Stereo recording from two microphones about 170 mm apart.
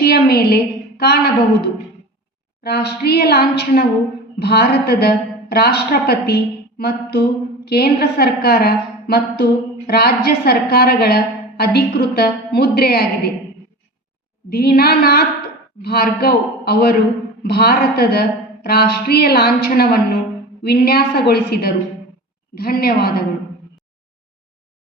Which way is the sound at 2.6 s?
70° left (ahead or behind).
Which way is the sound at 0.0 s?
70° left (ahead or behind).